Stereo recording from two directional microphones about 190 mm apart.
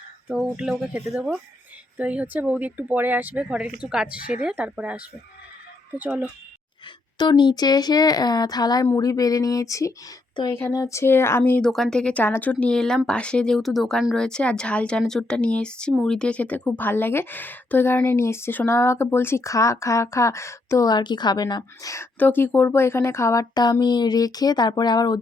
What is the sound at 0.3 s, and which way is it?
A woman's voice, 5° right (ahead or behind).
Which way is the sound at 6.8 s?
25° left (ahead or behind).